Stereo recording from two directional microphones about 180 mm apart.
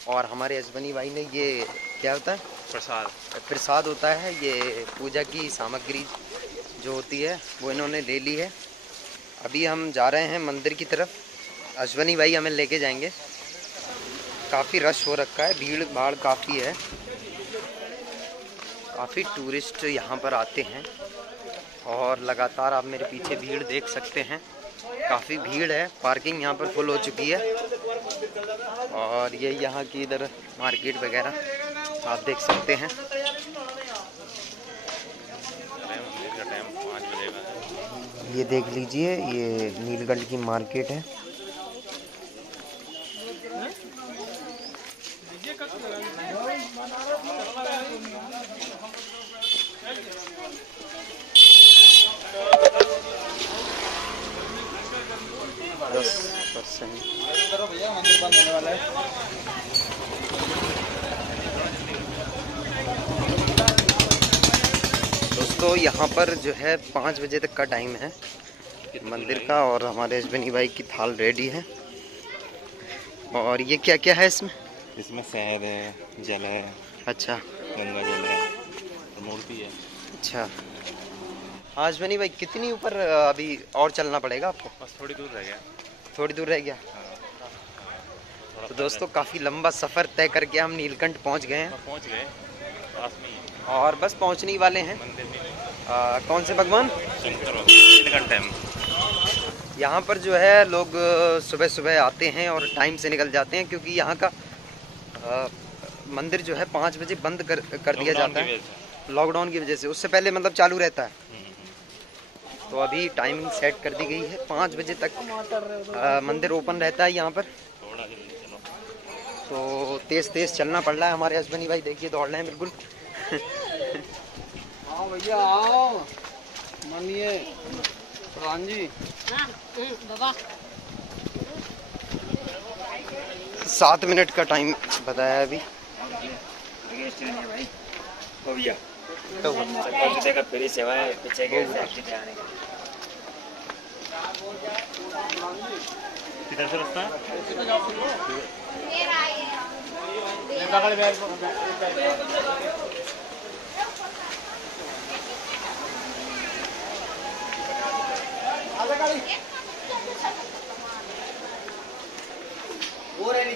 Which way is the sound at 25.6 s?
5° left (ahead or behind).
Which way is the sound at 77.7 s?
50° left (ahead or behind).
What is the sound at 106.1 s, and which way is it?
Speech, centre (ahead or behind).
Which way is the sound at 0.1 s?
15° right (ahead or behind).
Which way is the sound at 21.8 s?
5° right (ahead or behind).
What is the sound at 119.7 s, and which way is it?
A man's voice, 5° right (ahead or behind).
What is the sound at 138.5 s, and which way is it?
Speech, 50° left (ahead or behind).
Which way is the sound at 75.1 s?
45° left (ahead or behind).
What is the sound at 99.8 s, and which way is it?
Speech, 5° right (ahead or behind).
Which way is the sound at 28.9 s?
Centre (ahead or behind).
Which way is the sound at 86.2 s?
5° right (ahead or behind).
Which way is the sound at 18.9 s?
5° right (ahead or behind).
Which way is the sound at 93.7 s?
10° right (ahead or behind).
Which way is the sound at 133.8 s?
5° left (ahead or behind).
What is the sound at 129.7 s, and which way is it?
Speech, 40° left (ahead or behind).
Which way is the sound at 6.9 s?
10° right (ahead or behind).